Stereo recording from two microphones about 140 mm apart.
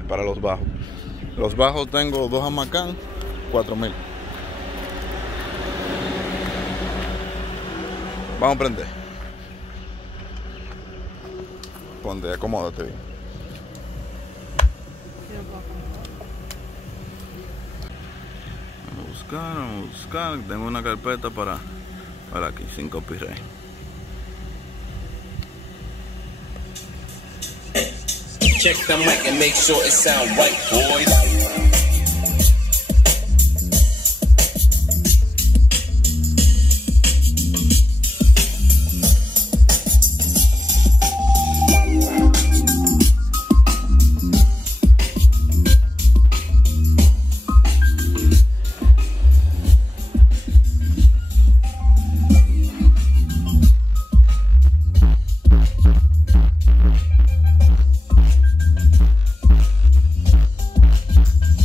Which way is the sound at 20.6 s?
10° right (ahead or behind).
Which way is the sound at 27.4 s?
50° left (ahead or behind).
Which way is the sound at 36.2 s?
50° left (ahead or behind).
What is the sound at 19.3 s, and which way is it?
Speech, 10° right (ahead or behind).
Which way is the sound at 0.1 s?
20° right (ahead or behind).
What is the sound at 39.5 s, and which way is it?
Music, 35° right (ahead or behind).